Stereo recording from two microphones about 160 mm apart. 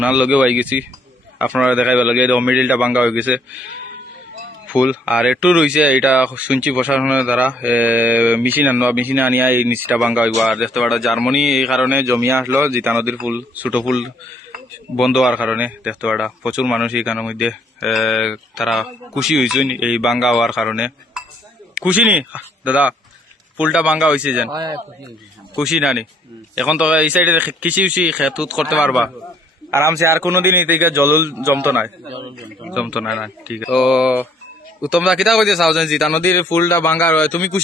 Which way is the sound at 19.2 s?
5° right (ahead or behind).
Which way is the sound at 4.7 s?
10° right (ahead or behind).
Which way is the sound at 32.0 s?
35° right (ahead or behind).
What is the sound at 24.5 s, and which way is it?
A man's voice, 25° right (ahead or behind).